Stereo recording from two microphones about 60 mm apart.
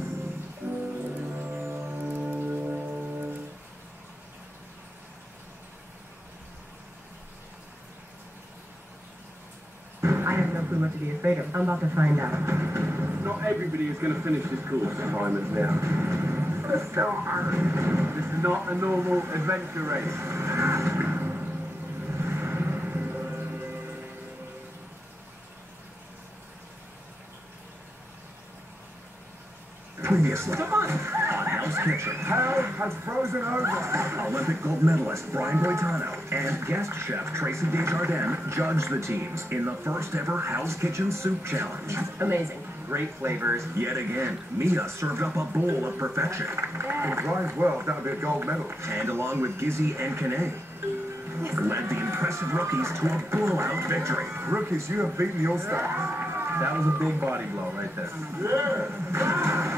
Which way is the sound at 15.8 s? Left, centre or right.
Right.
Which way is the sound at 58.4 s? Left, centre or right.
Right.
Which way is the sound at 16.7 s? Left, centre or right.
Right.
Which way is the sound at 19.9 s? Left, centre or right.
Right.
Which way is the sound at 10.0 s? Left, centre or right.
Right.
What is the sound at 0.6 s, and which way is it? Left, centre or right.
Music, right.